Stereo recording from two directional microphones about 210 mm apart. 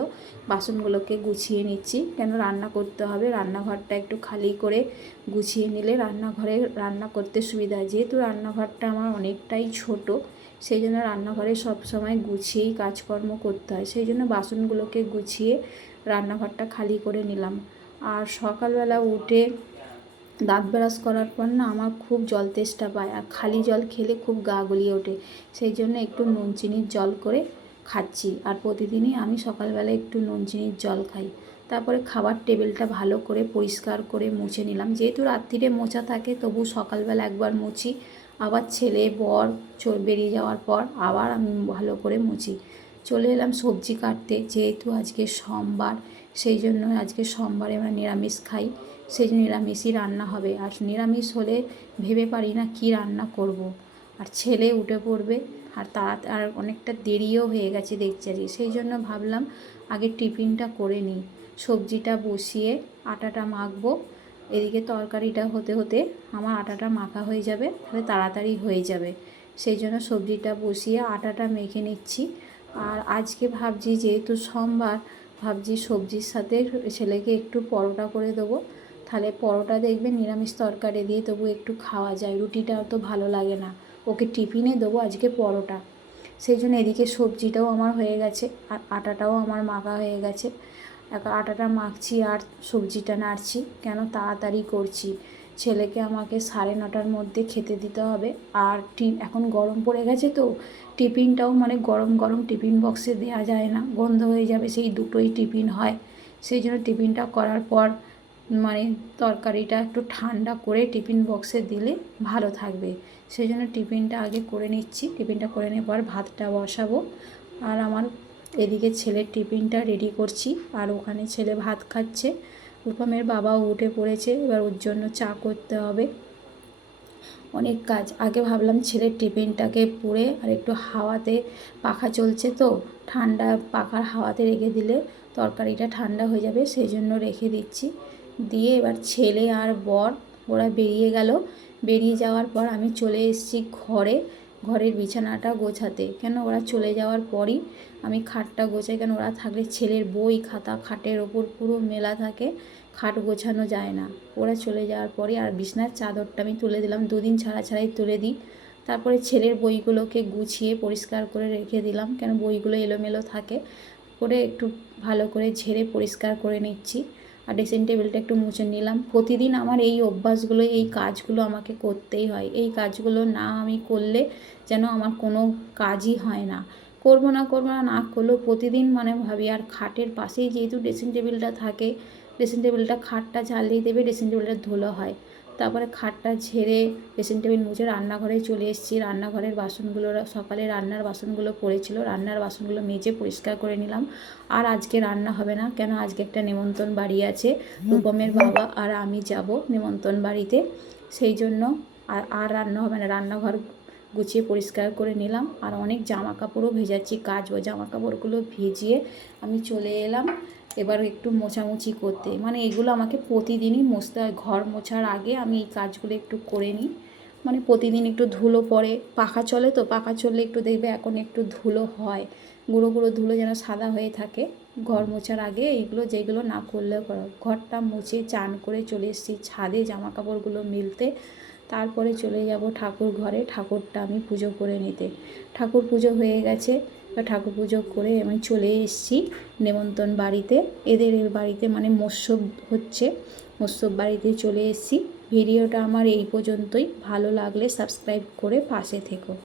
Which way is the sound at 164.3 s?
20° right (ahead or behind).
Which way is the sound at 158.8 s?
20° right (ahead or behind).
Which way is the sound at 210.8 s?
20° right (ahead or behind).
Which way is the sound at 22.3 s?
20° right (ahead or behind).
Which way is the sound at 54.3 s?
15° right (ahead or behind).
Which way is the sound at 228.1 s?
20° right (ahead or behind).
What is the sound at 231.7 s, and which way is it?
A woman's voice, 15° right (ahead or behind).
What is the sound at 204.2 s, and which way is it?
A woman's voice, 20° right (ahead or behind).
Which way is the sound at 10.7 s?
15° right (ahead or behind).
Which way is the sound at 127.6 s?
20° right (ahead or behind).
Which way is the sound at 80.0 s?
15° right (ahead or behind).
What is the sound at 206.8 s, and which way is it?
A woman's voice, 20° right (ahead or behind).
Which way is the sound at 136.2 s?
15° right (ahead or behind).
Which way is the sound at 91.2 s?
15° right (ahead or behind).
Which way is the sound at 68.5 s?
15° right (ahead or behind).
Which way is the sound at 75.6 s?
15° right (ahead or behind).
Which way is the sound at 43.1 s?
15° right (ahead or behind).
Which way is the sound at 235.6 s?
15° right (ahead or behind).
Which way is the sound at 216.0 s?
60° right (ahead or behind).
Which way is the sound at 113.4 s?
15° right (ahead or behind).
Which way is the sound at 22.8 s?
20° right (ahead or behind).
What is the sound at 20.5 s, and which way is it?
A woman's voice, 15° right (ahead or behind).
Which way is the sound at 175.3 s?
20° right (ahead or behind).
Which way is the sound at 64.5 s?
15° right (ahead or behind).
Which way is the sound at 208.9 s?
20° right (ahead or behind).